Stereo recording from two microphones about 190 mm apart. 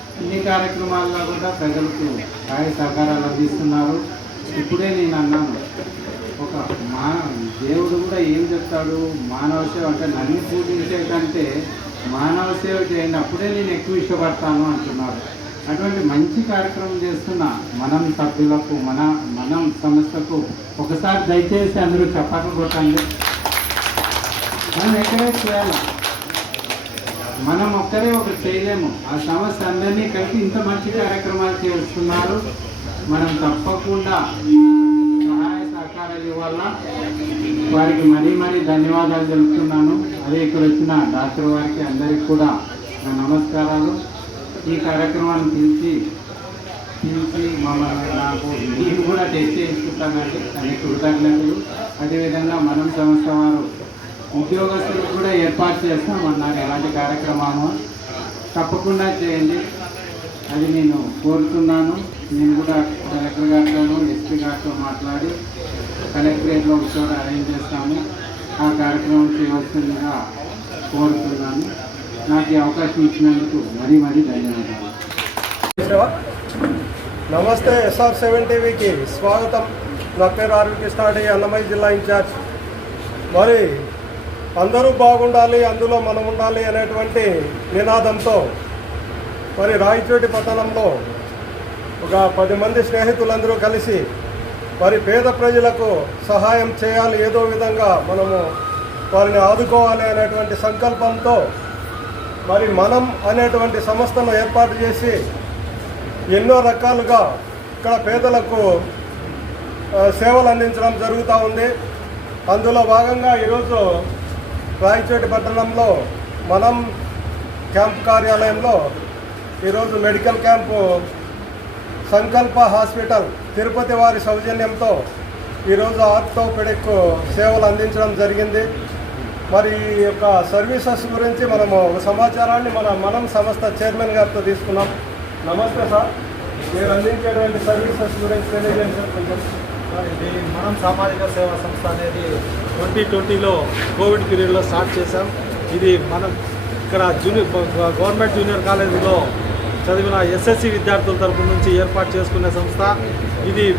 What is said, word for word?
అన్ని కార్యక్రమాల్లో కూడా ప్రజలకు సహాయ సహకారాలు అందిస్తున్నారు. ఇప్పుడే నేను అన్నాను, ఒక మా దేవుడు కూడా ఏం చెప్తాడు, మానవ సేవ అంటే నన్ను పూజించే కంటే మానవ సేవ చేయండి, అప్పుడే నేను ఎక్కువ ఇష్టపడతాను అంటున్నారు. అటువంటి మంచి కార్యక్రమం చేస్తున్న మనం సభ్యులకు, మన మనం సంస్థకు ఒకసారి దయచేసి అందరూ చప్పట్లు కొట్టండి. మనం ఎక్కడే చేయాలి, మనం ఒక్కరే ఒకటి చేయలేము. ఆ సంస్థ అందరినీ కలిసి ఇంత మంచి కార్యక్రమాలు చేస్తున్నారు. మనం తప్పకుండా సహాయ సహకారాలు ఇవ్వాలా. వారికి మరీ మరీ ధన్యవాదాలు తెలుపుతున్నాను. అదే ఇక్కడ వచ్చిన డాక్టర్ వారికి అందరికి కూడా నా నమస్కారాలు. ఈ కార్యక్రమాన్ని పిలిచి పిలిచి మమ్మల్ని నాకు నేను కూడా టెస్ట్ చేయించుకుంటానండి, అన్ని కృతజ్ఞతలు. అదేవిధంగా మనం సంస్థ వారు ఉద్యోగస్తులకు కూడా ఏర్పాటు చేస్తాం అన్నారు. ఎలాంటి కార్యక్రమము తప్పకుండా చేయండి, అది నేను కోరుతున్నాను. నేను కూడా కలెక్టర్ గారితో ఎస్పీ గారితో మాట్లాడి కలెక్టరేట్లో ఒక చోట అరేంజ్ చేస్తాము. ఆ కార్యక్రమం చేయవలసిందిగా కోరుతున్నాను. నాకు ఈ అవకాశం ఇచ్చినందుకు మరీ మరీ ధన్యవాదాలు. నమస్తే, ఎస్ఆర్ సెవెన్ టీవీకి స్వాగతం. నా పేరు ఆర్వి కృష్ణారెడ్డి, అన్నమయ్య జిల్లా ఇన్ఛార్జ్. మరి అందరూ బాగుండాలి, అందులో మనం ఉండాలి అనేటువంటి నినాదంతో మరి రాయచోటి పట్టణంలో ఒక పది మంది స్నేహితులందరూ కలిసి మరి పేద ప్రజలకు సహాయం చేయాలి, ఏదో విధంగా మనము వారిని ఆదుకోవాలి అనేటువంటి సంకల్పంతో మరి మనం అనేటువంటి సంస్థను ఏర్పాటు చేసి ఎన్నో రకాలుగా ఇక్కడ పేదలకు సేవలు అందించడం జరుగుతూ ఉంది. అందులో భాగంగా ఈరోజు రాయచోటి పట్టణంలో మనం క్యాంప్ కార్యాలయంలో ఈరోజు మెడికల్ క్యాంపు సంకల్ప హాస్పిటల్ తిరుపతి వారి సౌజన్యంతో ఈరోజు ఆర్థోపెడిక్ సేవలు అందించడం జరిగింది. మరి ఈ యొక్క సర్వీసెస్ గురించి మనము సమాచారాన్ని మన మనం సంస్థ చైర్మన్ గారితో తీసుకున్నాం. నమస్తే సార్, మీరు అందించేటువంటి సర్వీసెస్ గురించి తెలియజేయండి సార్ కొంచెం. ఇది మనం సామాజిక సేవా సంస్థ అనేది ట్వంటీ ట్వంటీలో కోవిడ్ పీరియడ్లో స్టార్ట్ చేశాం. ఇది మనం ఇక్కడ జూనియర్ గవర్నమెంట్ జూనియర్ కాలేజీలో చదివిన ఎస్ఎస్సి విద్యార్థుల తరపు నుంచి ఏర్పాటు చేసుకునే సంస్థ ఇది.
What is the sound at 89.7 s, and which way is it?
A man's voice, 15° right (ahead or behind).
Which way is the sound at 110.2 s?
15° right (ahead or behind).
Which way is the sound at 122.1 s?
20° right (ahead or behind).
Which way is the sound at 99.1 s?
15° right (ahead or behind).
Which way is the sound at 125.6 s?
15° right (ahead or behind).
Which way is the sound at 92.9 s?
15° right (ahead or behind).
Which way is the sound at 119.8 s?
15° right (ahead or behind).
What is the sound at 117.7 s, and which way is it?
Speech, 15° right (ahead or behind).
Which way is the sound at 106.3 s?
15° right (ahead or behind).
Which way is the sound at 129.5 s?
20° right (ahead or behind).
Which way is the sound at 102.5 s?
15° right (ahead or behind).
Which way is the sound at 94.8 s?
15° right (ahead or behind).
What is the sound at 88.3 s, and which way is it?
A man's voice, 15° right (ahead or behind).